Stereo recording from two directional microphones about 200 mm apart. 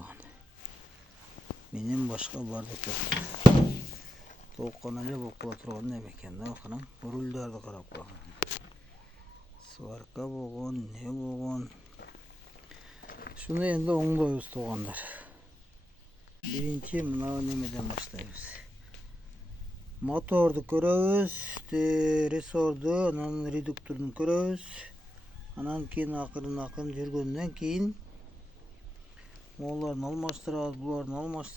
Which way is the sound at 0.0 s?
10° right (ahead or behind).